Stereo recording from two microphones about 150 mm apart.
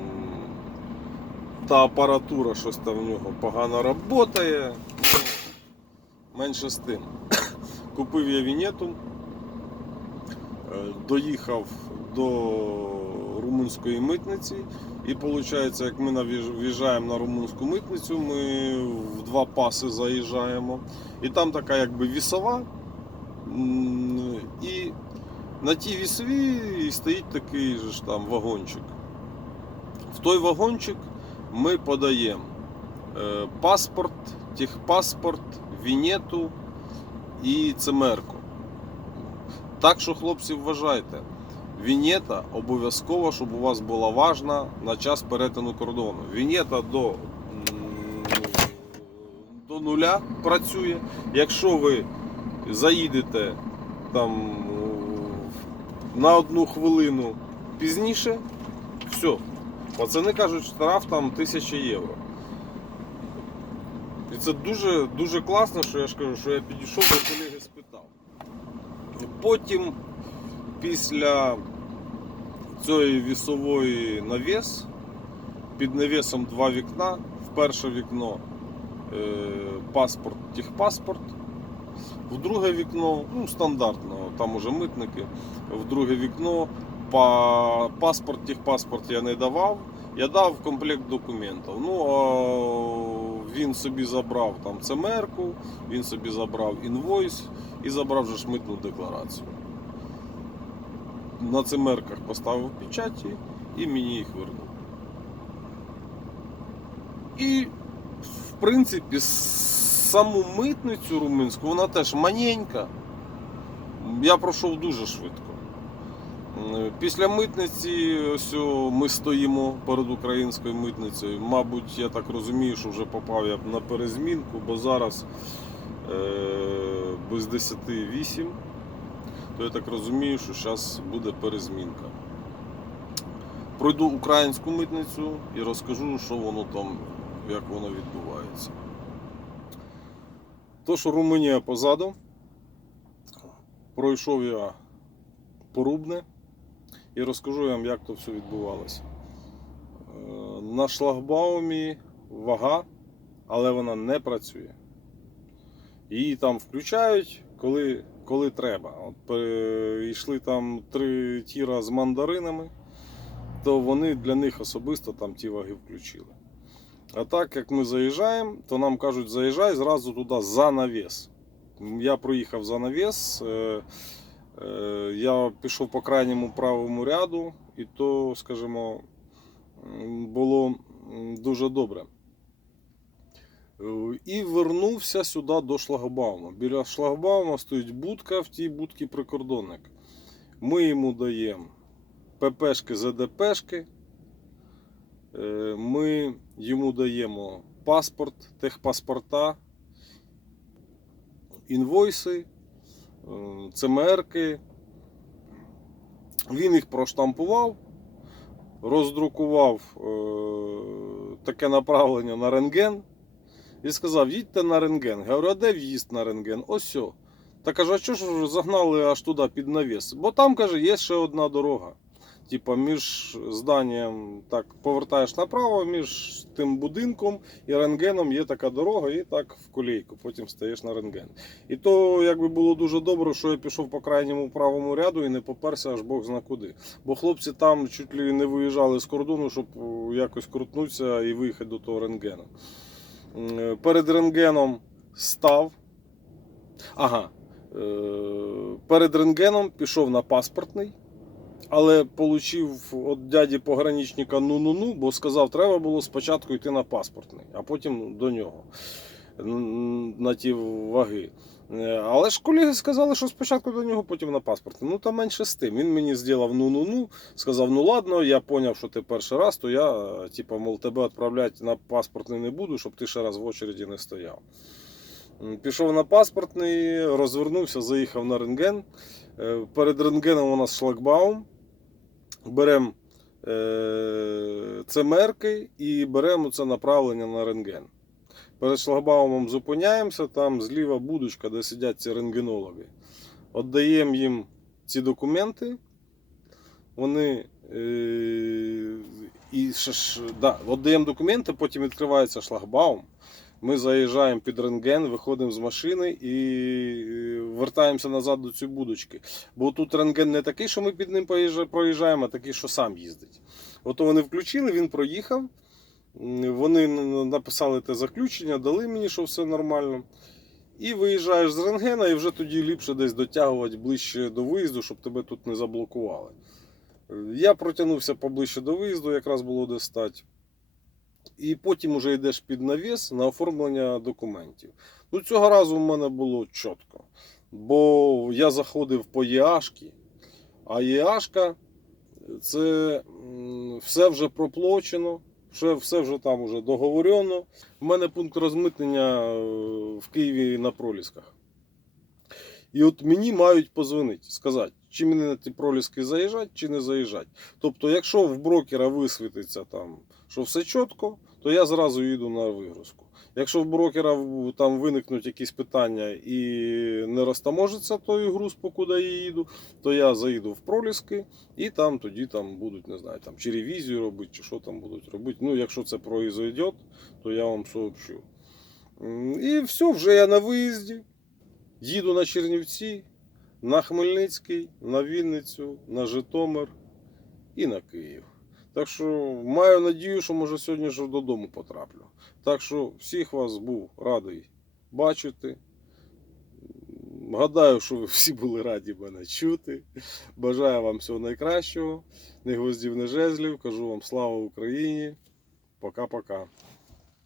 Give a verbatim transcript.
та апаратура щось там в нього погано працює. Менше з тим. Купив я вінету, доїхав до румунської митниці і виходить, як ми в'їжджаємо на румунську митницю, ми в два паси заїжджаємо. І там така якби вісова, і на тій вісовій стоїть такий же ж там вагончик. В той вагончик ми подаємо паспорт, техпаспорт, вінету і цимерку. Так що, хлопці, вважайте, вінета обов'язково, щоб у вас була важна на час перетину кордону. Вінета до, до нуля працює. Якщо ви заїдете там на одну хвилину пізніше, все. Пацани кажуть, штраф там тисяча євро. І це дуже, дуже класно, що я ж кажу, що я підійшов до колеги, спитав. Потім, після цієї вісової навіс, під навісом два вікна, в перше вікно е, паспорт, техпаспорт, в друге вікно, ну стандартно, там уже митники, в друге вікно па, паспорт, техпаспорт я не давав, я дав комплект документів. Ну, а він собі забрав там цимерку, він собі забрав інвойс і забрав же митну декларацію. На цимерках поставив печаті і мені їх вернув. І, в принципі, саму митницю румунську, вона теж маленька. Я пройшов дуже швидко. Після митниці ось ми стоїмо перед українською митницею. Мабуть, я так розумію, що вже попав я на перезмінку, бо зараз е- без десяти вісім. То я так розумію, що зараз буде перезмінка. Пройду українську митницю і розкажу, що воно там, як воно відбувається. Тож, Румунія позаду. Пройшов я Порубне і розкажу вам, як то все відбувалося. На шлагбаумі вага, але вона не працює. Її там включають, коли, коли треба. От йшли там три тіра з мандаринами, то вони для них особисто там ті ваги включили. А так, як ми заїжджаємо, то нам кажуть, заїжджай зразу туди за навіс. Я проїхав за навіс, я пішов по крайньому правому ряду, і то, скажімо, було дуже добре. І вернувся сюди до шлагбаума. Біля шлагбаума стоїть будка, в тій будці прикордонник. Ми йому даємо ППшки, ЗДПшки, ми йому даємо паспорт, техпаспорта, інвойси, ЦМРки. Він їх проштампував, роздрукував таке направлення на рентген і сказав, їдьте на рентген. Говорю, а де в'їзд на рентген? Ось о, Та каже, а чого ж загнали аж туди під навіс? Бо там, каже, є ще одна дорога. Типа між зданням, так, повертаєш направо, між тим будинком і рентгеном є така дорога, і так в колійку, потім стаєш на рентген. І то, якби було дуже добре, що я пішов по крайньому правому ряду і не поперся аж Бог зна куди. Бо хлопці там чуть ли не виїжджали з кордону, щоб якось крутнутися і виїхати до того рентгена. Перед рентгеном став. Ага. Перед рентгеном пішов на паспортний. Але отримав від дяді пограничника ну-ну-ну, бо сказав, треба було спочатку йти на паспортний, а потім до нього, на ті ваги. Але ж колеги сказали, що спочатку до нього, потім на паспортний. Ну, та менше з тим. Він мені зробив ну-ну-ну, сказав, ну ладно, я зрозумів, що ти перший раз, то я, типу, мол, тебе відправляти на паспортний не буду, щоб ти ще раз в очереді не стояв. Пішов на паспортний, розвернувся, заїхав на рентген. Перед рентгеном у нас шлагбаум. Беремо е, цемерки і беремо це направлення на рентген. Перед шлагбаумом зупиняємося, там зліва будочка, де сидять ці рентгенологи. Віддаємо їм ці документи. Вони е, і, ш, да, віддаємо документи, потім відкривається шлагбаум. Ми заїжджаємо під рентген, виходимо з машини і вертаємося назад до цієї будочки. Бо тут рентген не такий, що ми під ним проїжджаємо, а такий, що сам їздить. Ото вони включили, він проїхав, вони написали те заключення, дали мені, що все нормально. І виїжджаєш з рентгена, і вже тоді ліпше десь дотягувати ближче до виїзду, щоб тебе тут не заблокували. Я протягнувся поближче до виїзду, якраз було де стати. І потім вже йдеш під навіс на оформлення документів. Ну, цього разу в мене було чітко. Бо я заходив по ЄАшки, а ЄАшка це все вже проплачено, все, все вже там вже договорено. У мене пункт розмитнення в Києві на Пролісках. І от мені мають подзвонити, сказати, чи мені на ті Проліски заїжджати, чи не заїжджати. Тобто, якщо в брокера висвітиться там, що все чітко, то я зразу їду на вигрузку. Якщо в брокера там виникнуть якісь питання і не розтаможиться той груз, покуди я їду, то я заїду в Проліски і там тоді там будуть, не знаю, там чи ревізію робити, чи що там будуть робити. Ну, якщо це произойде, то я вам сообщу. І все, вже я на виїзді. Їду на Чернівці, на Хмельницький, на Вінницю, на Житомир і на Київ. Так що маю надію, що може сьогодні ж додому потраплю. Так що всіх вас був радий бачити. Гадаю, що ви всі були раді мене чути. Бажаю вам всього найкращого. Не гвоздів, не жезлів. Кажу вам слава Україні. Пока-пока.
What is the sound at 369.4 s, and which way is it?
Speech, 10° right (ahead or behind).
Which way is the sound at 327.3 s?
Centre (ahead or behind).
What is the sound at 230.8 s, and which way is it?
Speech, 20° right (ahead or behind).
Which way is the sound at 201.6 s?
Centre (ahead or behind).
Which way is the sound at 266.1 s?
5° left (ahead or behind).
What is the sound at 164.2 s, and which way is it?
Speech, centre (ahead or behind).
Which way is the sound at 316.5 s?
Centre (ahead or behind).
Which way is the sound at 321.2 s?
Centre (ahead or behind).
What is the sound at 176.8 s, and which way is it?
Speech, 20° right (ahead or behind).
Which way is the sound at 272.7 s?
Centre (ahead or behind).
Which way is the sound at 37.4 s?
Centre (ahead or behind).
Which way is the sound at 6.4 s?
5° right (ahead or behind).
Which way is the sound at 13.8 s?
Centre (ahead or behind).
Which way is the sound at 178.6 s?
15° right (ahead or behind).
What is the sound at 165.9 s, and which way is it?
Speech, centre (ahead or behind).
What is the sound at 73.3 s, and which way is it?
Speech, 10° right (ahead or behind).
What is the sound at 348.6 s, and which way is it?
Speech, 30° right (ahead or behind).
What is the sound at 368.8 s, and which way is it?
Speech, 25° right (ahead or behind).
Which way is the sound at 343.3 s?
5° right (ahead or behind).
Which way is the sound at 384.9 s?
25° right (ahead or behind).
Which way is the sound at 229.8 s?
Centre (ahead or behind).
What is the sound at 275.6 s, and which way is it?
Speech, centre (ahead or behind).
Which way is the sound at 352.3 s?
5° right (ahead or behind).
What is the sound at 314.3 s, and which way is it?
Speech, centre (ahead or behind).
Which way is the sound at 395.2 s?
15° right (ahead or behind).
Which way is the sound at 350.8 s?
5° right (ahead or behind).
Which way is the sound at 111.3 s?
5° left (ahead or behind).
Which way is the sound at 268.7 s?
Centre (ahead or behind).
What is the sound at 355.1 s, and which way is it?
Speech, 30° right (ahead or behind).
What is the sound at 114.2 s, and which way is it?
Speech, 5° left (ahead or behind).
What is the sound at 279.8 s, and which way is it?
Speech, centre (ahead or behind).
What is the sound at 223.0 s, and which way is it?
Speech, centre (ahead or behind).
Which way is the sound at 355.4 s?
5° right (ahead or behind).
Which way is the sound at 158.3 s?
Centre (ahead or behind).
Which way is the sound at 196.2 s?
Centre (ahead or behind).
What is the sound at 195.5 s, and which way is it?
Speech, 20° right (ahead or behind).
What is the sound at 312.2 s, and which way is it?
Speech, 5° right (ahead or behind).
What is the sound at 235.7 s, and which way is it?
Speech, centre (ahead or behind).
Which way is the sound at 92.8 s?
Centre (ahead or behind).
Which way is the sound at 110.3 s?
15° right (ahead or behind).